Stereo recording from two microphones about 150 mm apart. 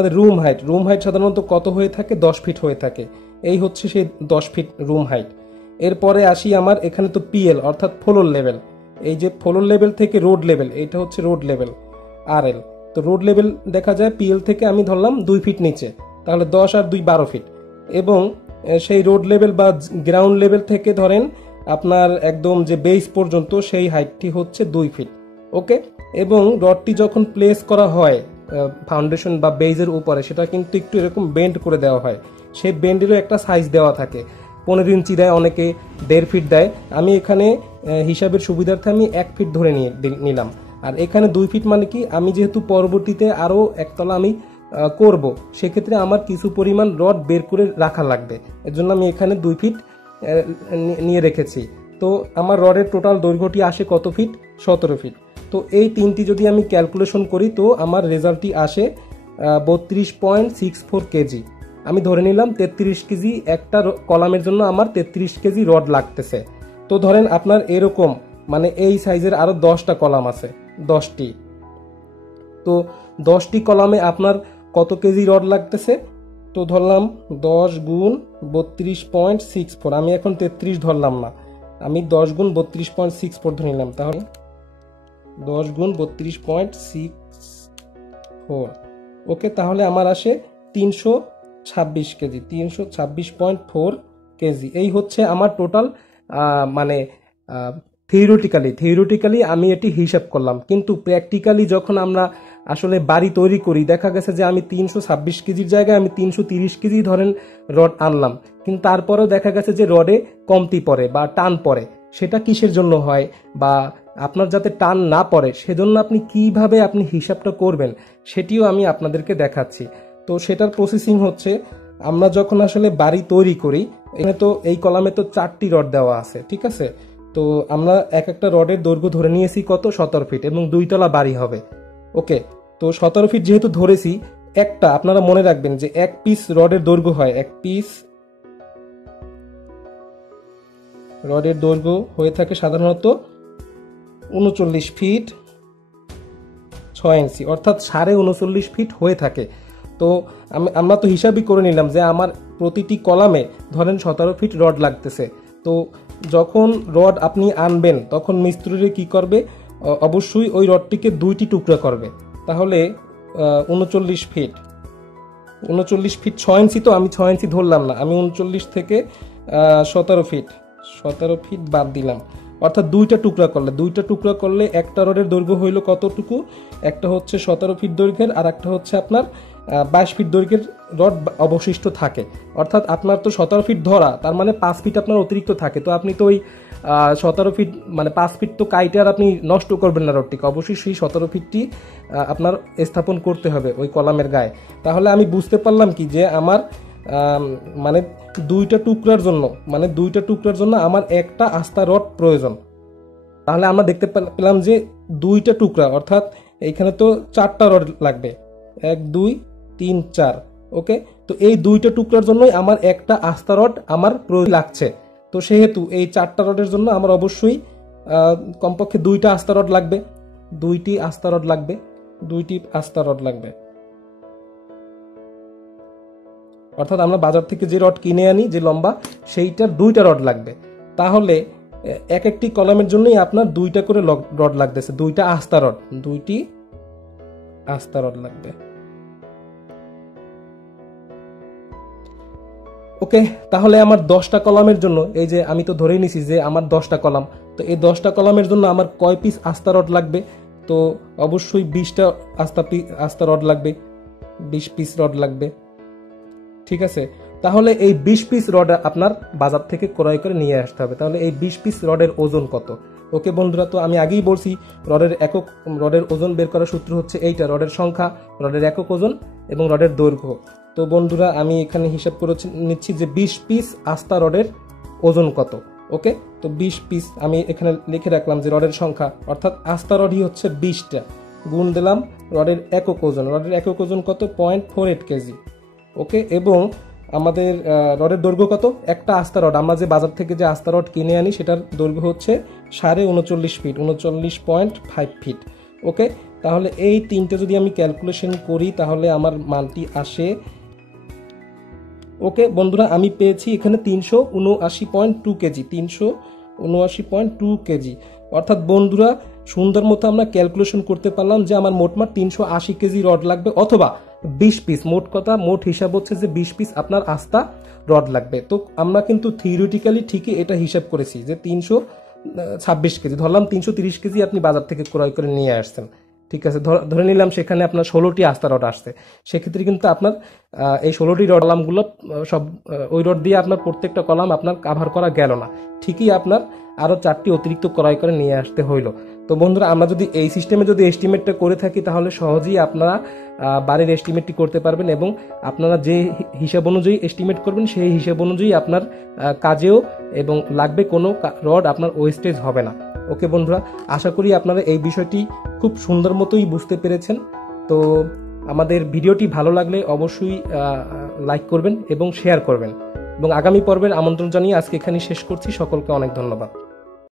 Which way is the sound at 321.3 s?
25° left (ahead or behind).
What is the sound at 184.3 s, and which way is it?
Speech, 20° left (ahead or behind).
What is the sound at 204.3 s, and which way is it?
Speech, 30° left (ahead or behind).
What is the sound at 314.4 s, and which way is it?
Speech, 15° left (ahead or behind).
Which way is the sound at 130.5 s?
10° left (ahead or behind).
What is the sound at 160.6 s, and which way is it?
Speech, 35° left (ahead or behind).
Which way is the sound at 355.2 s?
35° left (ahead or behind).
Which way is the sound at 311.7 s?
25° left (ahead or behind).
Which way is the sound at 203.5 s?
20° left (ahead or behind).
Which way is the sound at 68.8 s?
25° left (ahead or behind).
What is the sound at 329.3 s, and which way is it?
Speech, 25° left (ahead or behind).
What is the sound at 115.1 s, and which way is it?
Speech, 25° left (ahead or behind).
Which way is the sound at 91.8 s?
35° left (ahead or behind).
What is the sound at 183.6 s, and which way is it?
Speech, 40° left (ahead or behind).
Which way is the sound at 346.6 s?
Centre (ahead or behind).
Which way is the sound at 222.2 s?
35° left (ahead or behind).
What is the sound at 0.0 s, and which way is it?
A man's voice, 30° left (ahead or behind).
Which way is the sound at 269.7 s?
20° left (ahead or behind).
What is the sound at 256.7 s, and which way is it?
Speech, 35° left (ahead or behind).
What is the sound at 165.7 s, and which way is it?
Speech, 40° left (ahead or behind).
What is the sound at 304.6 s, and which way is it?
Speech, 30° left (ahead or behind).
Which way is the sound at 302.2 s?
35° left (ahead or behind).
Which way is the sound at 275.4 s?
25° left (ahead or behind).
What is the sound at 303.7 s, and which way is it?
Speech, 15° left (ahead or behind).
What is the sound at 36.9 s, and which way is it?
Speech, 35° left (ahead or behind).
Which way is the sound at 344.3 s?
10° left (ahead or behind).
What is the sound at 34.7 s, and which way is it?
Speech, 15° left (ahead or behind).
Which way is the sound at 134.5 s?
35° left (ahead or behind).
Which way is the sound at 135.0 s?
20° left (ahead or behind).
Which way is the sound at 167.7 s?
30° left (ahead or behind).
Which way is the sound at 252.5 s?
35° left (ahead or behind).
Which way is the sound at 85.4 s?
35° left (ahead or behind).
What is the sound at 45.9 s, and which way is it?
Speech, 20° left (ahead or behind).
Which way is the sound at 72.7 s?
20° left (ahead or behind).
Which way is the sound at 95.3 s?
20° left (ahead or behind).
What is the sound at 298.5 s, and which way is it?
Speech, 35° left (ahead or behind).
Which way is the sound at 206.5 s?
35° left (ahead or behind).